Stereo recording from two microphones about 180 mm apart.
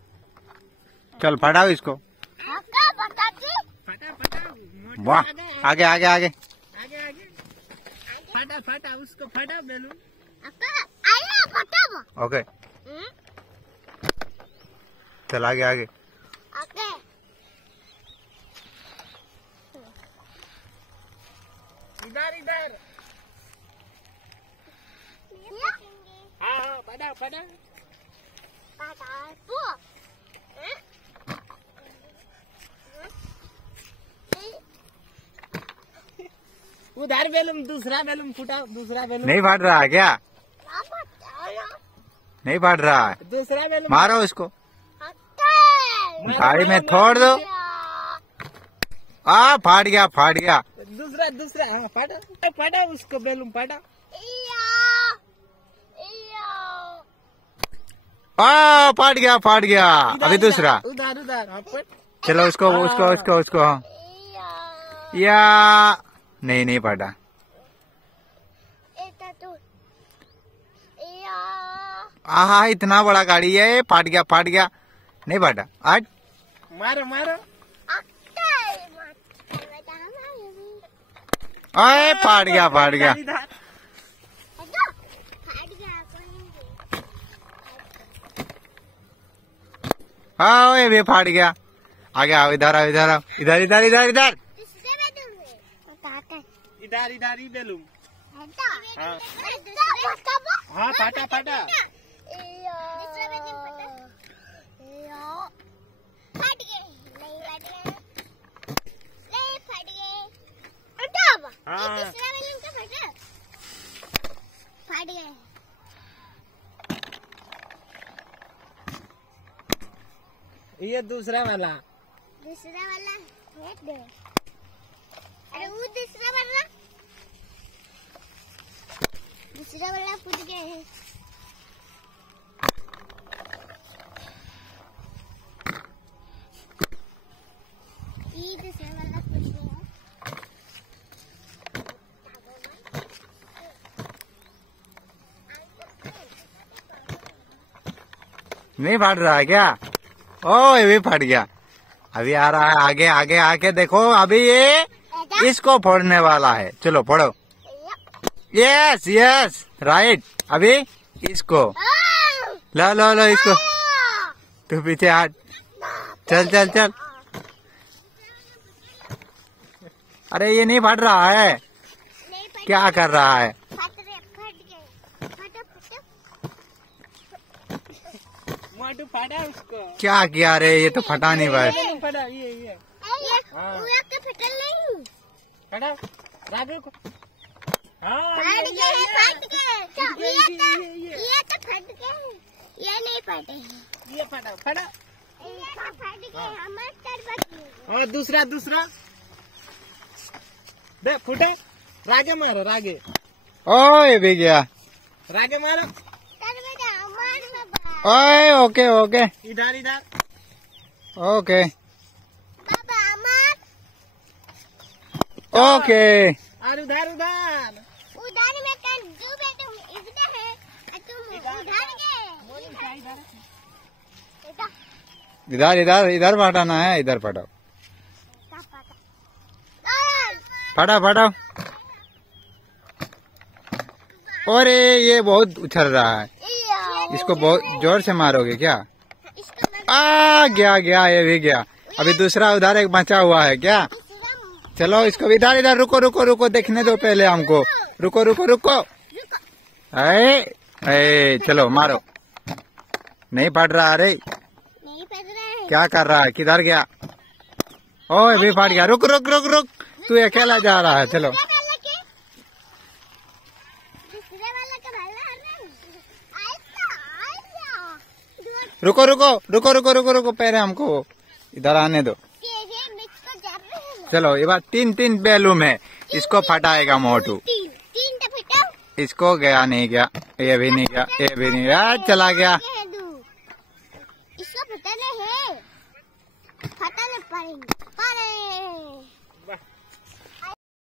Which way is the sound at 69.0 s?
Centre (ahead or behind).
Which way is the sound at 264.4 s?
60° left (ahead or behind).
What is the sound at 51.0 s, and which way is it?
Speech, 60° left (ahead or behind).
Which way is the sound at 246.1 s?
5° right (ahead or behind).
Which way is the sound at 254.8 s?
90° left.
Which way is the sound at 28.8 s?
Centre (ahead or behind).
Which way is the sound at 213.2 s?
50° left (ahead or behind).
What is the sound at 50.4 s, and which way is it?
Speech, 5° right (ahead or behind).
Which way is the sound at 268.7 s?
5° right (ahead or behind).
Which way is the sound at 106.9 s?
85° left.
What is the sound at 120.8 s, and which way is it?
A man's voice, 65° left (ahead or behind).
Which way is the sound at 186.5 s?
55° left (ahead or behind).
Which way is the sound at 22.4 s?
65° left (ahead or behind).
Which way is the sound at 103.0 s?
5° left (ahead or behind).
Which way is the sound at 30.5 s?
Centre (ahead or behind).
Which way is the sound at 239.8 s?
5° right (ahead or behind).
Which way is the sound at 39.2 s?
10° right (ahead or behind).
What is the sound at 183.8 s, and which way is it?
Speech, 80° left.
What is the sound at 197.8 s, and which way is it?
A child's voice, 55° left (ahead or behind).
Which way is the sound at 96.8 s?
65° left (ahead or behind).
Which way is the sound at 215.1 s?
5° right (ahead or behind).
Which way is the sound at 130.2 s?
30° left (ahead or behind).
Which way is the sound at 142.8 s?
Centre (ahead or behind).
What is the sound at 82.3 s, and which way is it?
A man's voice, 5° right (ahead or behind).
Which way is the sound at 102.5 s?
5° left (ahead or behind).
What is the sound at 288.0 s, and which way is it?
Babbling, 15° left (ahead or behind).